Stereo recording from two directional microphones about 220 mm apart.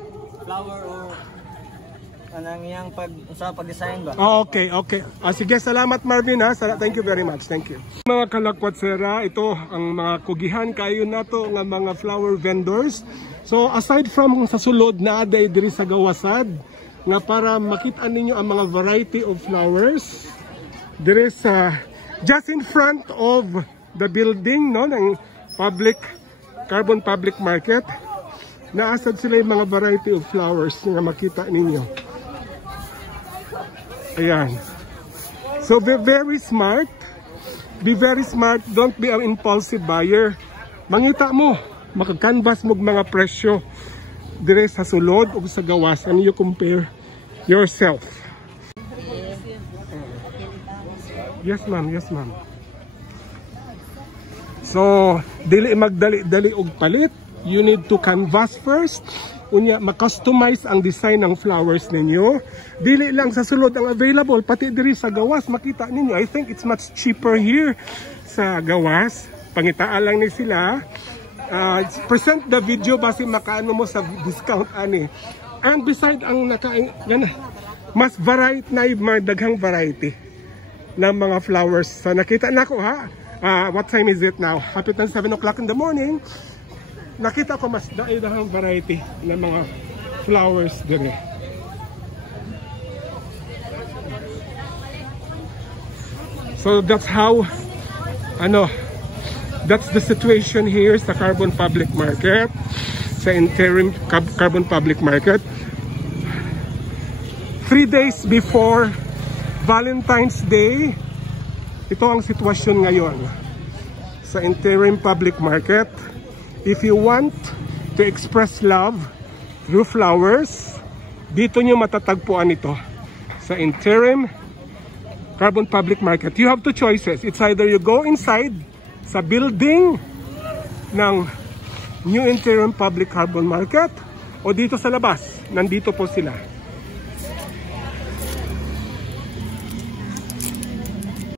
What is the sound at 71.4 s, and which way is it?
Speech, 15° left (ahead or behind).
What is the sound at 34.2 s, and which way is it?
A man's voice, 10° left (ahead or behind).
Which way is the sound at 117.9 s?
15° left (ahead or behind).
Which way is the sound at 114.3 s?
15° left (ahead or behind).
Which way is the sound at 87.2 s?
15° left (ahead or behind).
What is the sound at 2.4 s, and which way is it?
Speech, 5° right (ahead or behind).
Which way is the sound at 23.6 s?
15° left (ahead or behind).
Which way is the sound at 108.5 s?
10° left (ahead or behind).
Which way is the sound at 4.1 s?
15° left (ahead or behind).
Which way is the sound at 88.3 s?
35° left (ahead or behind).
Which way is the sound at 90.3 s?
35° left (ahead or behind).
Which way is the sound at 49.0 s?
25° right (ahead or behind).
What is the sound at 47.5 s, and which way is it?
A man's voice, 20° left (ahead or behind).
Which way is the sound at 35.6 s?
15° left (ahead or behind).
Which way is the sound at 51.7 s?
10° left (ahead or behind).